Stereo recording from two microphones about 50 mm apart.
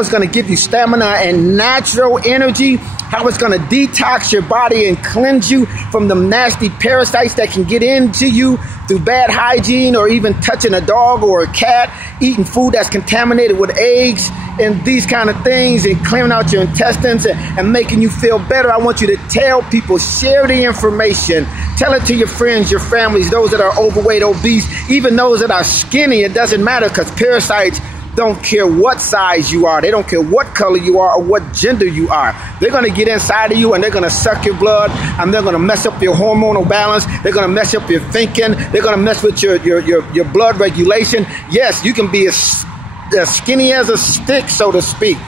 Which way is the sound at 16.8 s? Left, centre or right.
Right.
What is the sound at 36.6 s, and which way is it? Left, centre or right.
Speech, right.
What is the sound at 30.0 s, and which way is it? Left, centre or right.
A man's voice, right.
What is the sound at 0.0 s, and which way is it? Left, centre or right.
Speech, right.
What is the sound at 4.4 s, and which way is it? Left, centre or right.
Speech, right.